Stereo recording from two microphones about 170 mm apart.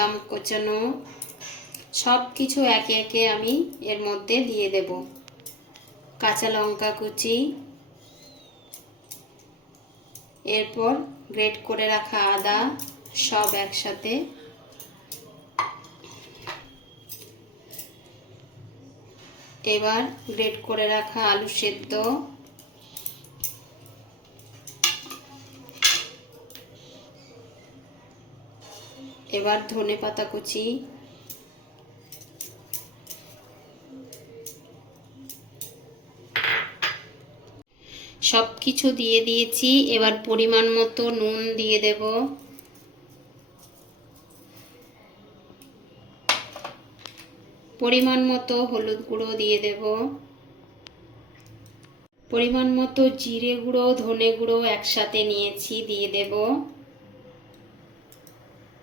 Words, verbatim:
বাদাম কোচানো সব কিছু একে একে আমি এর মধ্যে দিয়ে দেব। কাঁচা লঙ্কা কুচি, এরপর গ্রেট করে রাখা আদা সব একসাথে, এবার গ্রেট করে রাখা আলু সেদ্ধ, এবার ধনে পাতা কুচি, সব কিছু দিয়ে দিয়েছি। এবার পরিমাণ মতো নুন দিয়ে দেব। পরিমাণ মতো হলুদ গুঁড়ো দিয়ে দেব। পরিমাণ মতো জিরে গুঁড়ো ধনে গুঁড়ো একসাথে নিয়েছি দিয়ে দেব।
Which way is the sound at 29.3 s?
60° left (ahead or behind).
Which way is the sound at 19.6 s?
60° left (ahead or behind).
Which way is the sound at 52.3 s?
65° right (ahead or behind).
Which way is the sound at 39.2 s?
45° right (ahead or behind).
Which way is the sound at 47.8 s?
55° right (ahead or behind).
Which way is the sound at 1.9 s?
65° left (ahead or behind).